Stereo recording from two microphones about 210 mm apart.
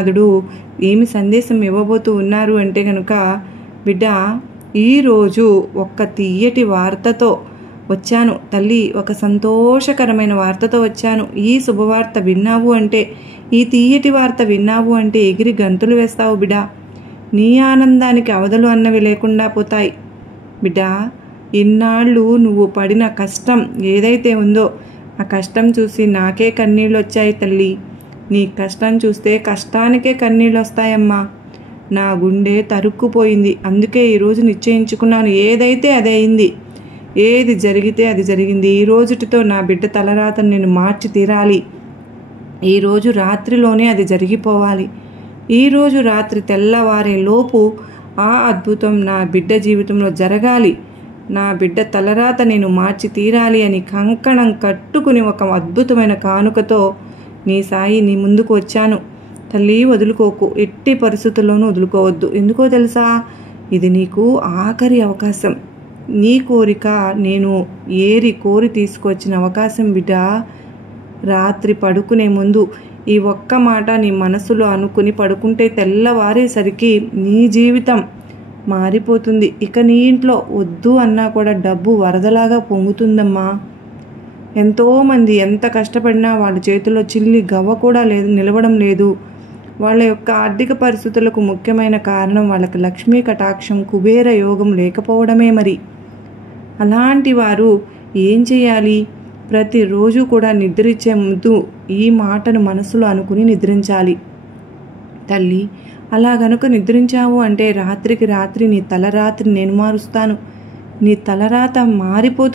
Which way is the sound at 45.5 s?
35° right (ahead or behind).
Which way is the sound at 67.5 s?
35° right (ahead or behind).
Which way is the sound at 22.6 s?
30° right (ahead or behind).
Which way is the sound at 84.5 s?
35° right (ahead or behind).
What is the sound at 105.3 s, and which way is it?
Speech, 35° right (ahead or behind).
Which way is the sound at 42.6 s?
35° right (ahead or behind).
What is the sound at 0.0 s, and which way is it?
A woman's voice, 35° right (ahead or behind).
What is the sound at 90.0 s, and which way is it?
Speech, 35° right (ahead or behind).